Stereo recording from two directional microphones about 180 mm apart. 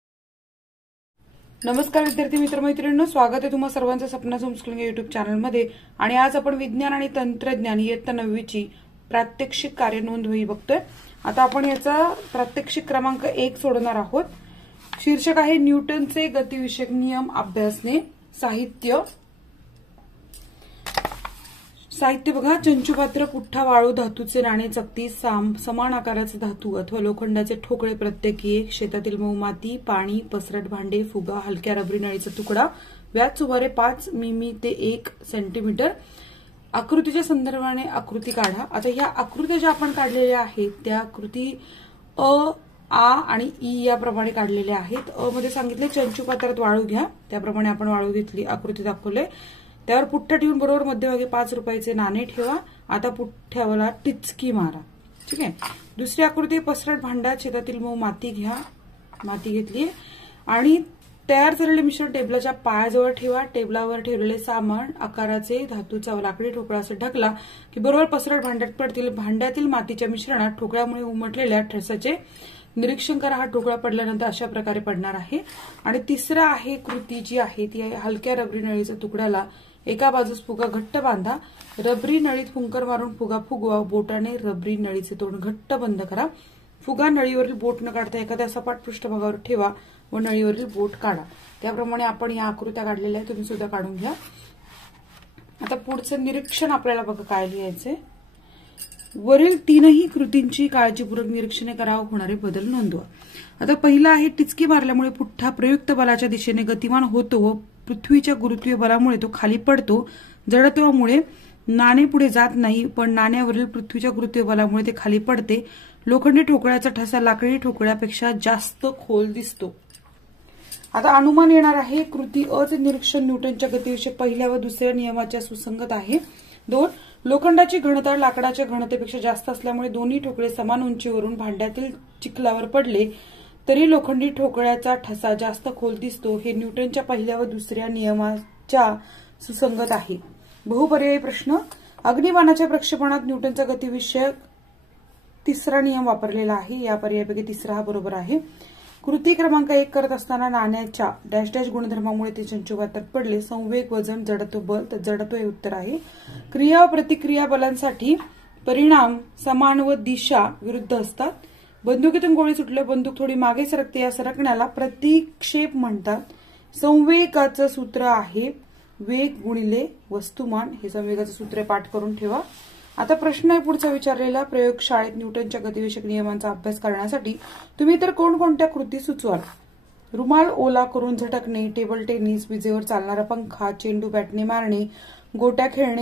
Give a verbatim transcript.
नमस्कार विद्यार्थी मित्र मैत्रिणींनो, स्वागत आहे तुम्हा सर्वांचं सपनाज होमस्कूलिंग या युट्यूब चॅनलमध्ये। आणि आज आपण विज्ञान आणि तंत्रज्ञान इयत्ता नववीची प्रात्यक्षिक कार्यनोंद वही बघतोय। आता आपण याचा प्रात्यक्षिक क्रमांक एक सोडवणार आहोत। शीर्षक आहे न्यूटनचे गतिविषयक नियम अभ्यासणे। साहित्य साहित्य बघा, चंचुपात्र, पुठ्ठा, वाळू, धातूचे नाणे, चकती, समान आकाराचे धातू अथवा लोखंडाचे ठोकळे प्रत्येकी एक, शेतातील मऊ माती, पाणी, पसरट भांडे, फुगा, हलक्या रबरी नळीचा तुकडा, व्यास सुमारे पाच मिमी ते एक सेंटीमीटर। आकृतीच्या संदर्भाने आकृती काढा। आता ह्या आकृत्या ज्या आपण काढलेल्या आहेत त्या आकृती अ, आ आणि ई याप्रमाणे काढलेल्या आहेत। अ मध्ये सांगितले चंचुपात्रात वाळू घ्या, त्याप्रमाणे आपण वाळू घेतली, आकृती दाखवले। त्यावर पुठ्ठा ठेवून बरोबर मध्यभागी पाच रुपयाचे नाणे ठेवा। आता पुठ्ठ्याला टिचकी मारा, ठीक आहे। दुसरी आकृती पसरट भांड्यात शेतातील मऊ माती घ्या, माती घेतली आणि तयार झालेले मिश्रण टेबलाच्या पायाजवळ ठेवा। टेबलावर ठेवलेले सामान आकाराचे धातूचा लाकडी ठोकळा असं ढकला की बरोबर पसरट भांड्यात पडतील। भांड्यातील मातीच्या मिश्रणात ठोकळ्यामुळे उमटलेल्या ठसाचे निरीक्षण करा। हा ठोकळा पडल्यानंतर अशा प्रकारे पडणार आहे। आणि तिसरा आहे कृती जी आहे ती आहे हलक्या रबरी नळीच्या तुकड्याला एका बाजूस फुगा घट्ट बांधा, रबरी नळीत फुंकर मारून फुगा फुगवा, बोटाने रबरी नळीचे तोंड घट्ट बंद करा। फुगा नळीवरील बोट न काढता एखाद्या सपाट पृष्ठभागावर ठेवा व नळीवरील बोट काढा। त्याप्रमाणे आपण या आकृत्या काढलेल्या आहेत, तुम्ही सुद्धा काढून घ्या। आता पुढचं निरीक्षण आपल्याला बघा काय लिहायचंय। वरील तीनही कृतींची काळजीपूर्वक निरीक्षणे करा, होणारे बदल नोंदवा। आता पहिला आहे टिचकी मारल्यामुळे पुठ्ठा प्रयुक्त बलाच्या दिशेने गतिमान होतो व पृथ्वीच्या गुरुत्वीय बलामुळे तो खाली पडतो। जडत्वामुळे नाणे पुढे जात नाही, पण नाण्यावरील पृथ्वीच्या गुरुत्वीय बलामुळे ते खाली पडते। लोखंडी ठोकळ्याचा ठसा लाकडी ठोकळ्यापेक्षा जास्त खोल दिसतो। आता अनुमान येणार आहे। कृती अ चे निरीक्षण न्यूटनच्या गतीविषयक पहिल्या व दुसऱ्या नियमाच्या सुसंगत आहे। दोन, लोखंडाची घनता लाकडाच्या घनतेपेक्षा जास्त असल्यामुळे दोन्ही ठोकळे समान उंचीवरून भांड्यातील चिखलावर पडले तरी लोखंडी ठोकळ्याचा ठसा जास्त खोल दिसतो। हे न्यूटनच्या पहिल्या व दुसऱ्या नियमाच्या सुसंगत आहे। बहुपर्यायी प्रश्न, अग्निबाणाच्या प्रक्षेपणात न्यूटनचा गतिविषयक तिसरा नियम वापरलेला आहे। या पर्यायापैकी तिसरा हा बरोबर आहे। कृती क्रमांक एक करत असताना नाण्याच्या डॅश डॅश गुणधर्मामुळे ते चंचुपात्रात पडले। संवेग, वजन, जडत्व, बल, तर जडत्व हे उत्तर आहे। क्रिया व प्रतिक्रिया बलांसाठी परिणाम समान व दिशा विरुद्ध असतात। बंदुकीतून गोळी सुटले, बंदूक थोडी मागे सरकते, या सरकण्याला प्रतिक्षेप म्हणतात। संवेगाचं सूत्र आहे वेग गुणिले वस्तुमान, हे संवेगाचं सूत्र पाठ करून ठेवा। आता प्रश्न आहे पुढचा विचारलेला, प्रयोगशाळेत न्यूटनच्या गतिविषयक नियमांचा अभ्यास करण्यासाठी तुम्ही इतर कोणकोणत्या कृती सुचवाल? रुमाल ओला करून झटकणे, टेबल टेनिस, विजेवर चालणारा पंखा, चेंडू बॅटने मारणे, गोट्या खेळणे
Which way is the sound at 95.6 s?
30° left (ahead or behind).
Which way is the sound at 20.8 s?
Centre (ahead or behind).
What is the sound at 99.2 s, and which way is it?
A woman's voice, 35° left (ahead or behind).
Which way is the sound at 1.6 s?
5° left (ahead or behind).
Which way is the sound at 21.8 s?
35° left (ahead or behind).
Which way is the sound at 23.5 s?
35° left (ahead or behind).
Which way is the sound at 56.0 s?
35° left (ahead or behind).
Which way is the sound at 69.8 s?
35° left (ahead or behind).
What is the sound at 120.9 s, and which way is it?
A woman's voice, 25° right (ahead or behind).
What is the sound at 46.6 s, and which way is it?
Speech, 35° left (ahead or behind).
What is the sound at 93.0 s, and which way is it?
A woman's voice, 25° left (ahead or behind).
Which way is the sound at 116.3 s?
50° left (ahead or behind).